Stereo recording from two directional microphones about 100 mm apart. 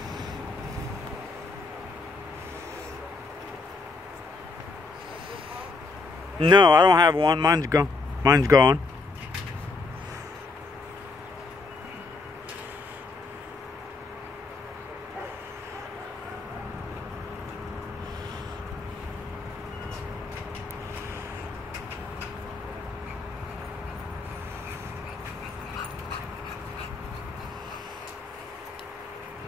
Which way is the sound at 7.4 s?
35° right (ahead or behind).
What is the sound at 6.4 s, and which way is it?
Speech, 45° right (ahead or behind).